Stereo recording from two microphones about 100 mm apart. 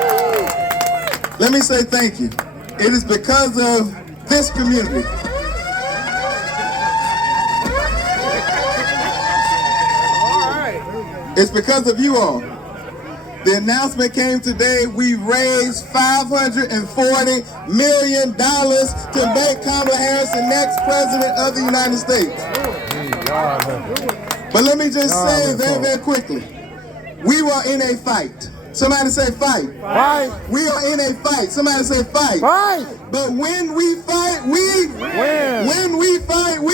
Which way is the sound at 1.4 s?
45° left (ahead or behind).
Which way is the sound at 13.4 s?
45° left (ahead or behind).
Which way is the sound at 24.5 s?
40° left (ahead or behind).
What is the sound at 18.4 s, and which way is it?
Music, 50° left (ahead or behind).